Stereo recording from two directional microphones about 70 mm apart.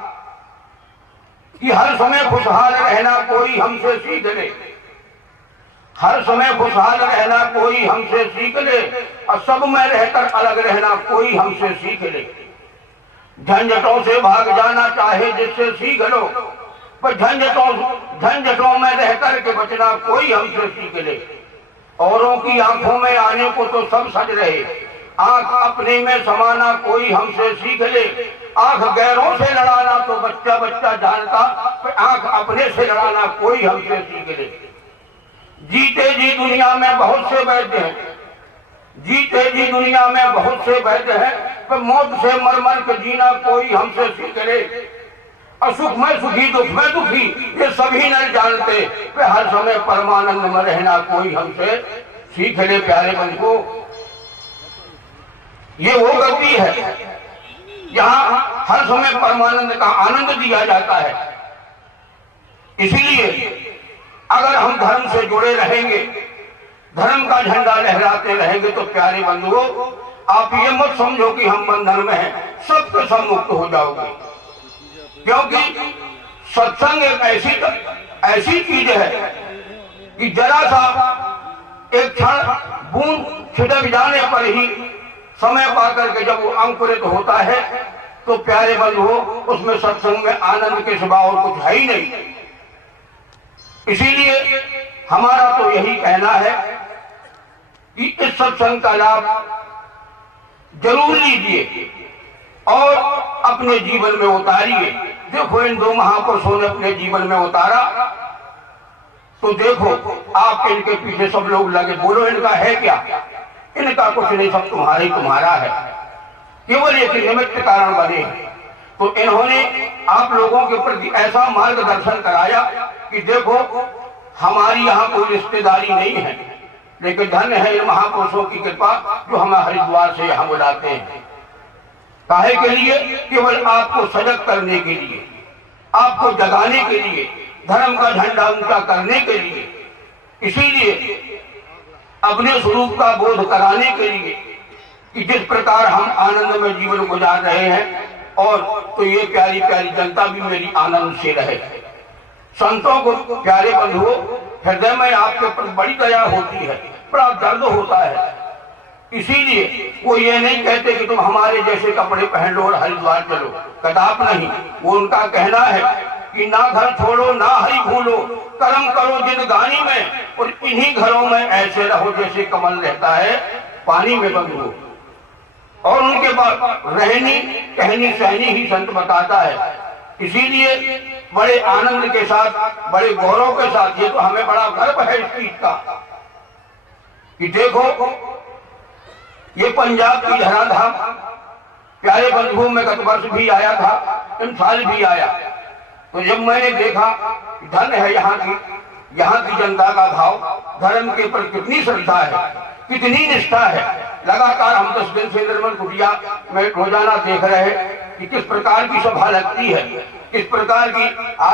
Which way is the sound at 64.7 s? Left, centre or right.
Left.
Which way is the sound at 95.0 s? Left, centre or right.
Left.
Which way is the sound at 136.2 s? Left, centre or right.
Left.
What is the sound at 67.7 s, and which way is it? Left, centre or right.
A man's voice, left.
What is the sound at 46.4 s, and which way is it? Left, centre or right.
A man's voice, left.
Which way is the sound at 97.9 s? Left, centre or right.
Left.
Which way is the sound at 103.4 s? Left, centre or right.
Left.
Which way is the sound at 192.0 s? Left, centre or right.
Left.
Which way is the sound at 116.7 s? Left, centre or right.
Left.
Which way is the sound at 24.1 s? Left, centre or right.
Left.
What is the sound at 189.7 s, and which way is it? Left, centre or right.
A man's voice, left.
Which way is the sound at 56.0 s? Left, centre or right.
Left.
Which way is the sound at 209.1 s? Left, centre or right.
Left.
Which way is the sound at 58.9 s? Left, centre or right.
Left.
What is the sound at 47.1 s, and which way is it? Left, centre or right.
A man's voice, left.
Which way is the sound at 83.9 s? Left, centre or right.
Left.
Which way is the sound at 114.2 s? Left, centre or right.
Left.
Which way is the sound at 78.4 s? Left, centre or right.
Left.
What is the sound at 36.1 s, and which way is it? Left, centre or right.
A man's voice, left.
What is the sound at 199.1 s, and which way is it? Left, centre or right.
A man's voice, left.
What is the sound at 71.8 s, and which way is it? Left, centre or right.
A man's voice, left.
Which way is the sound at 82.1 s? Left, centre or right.
Left.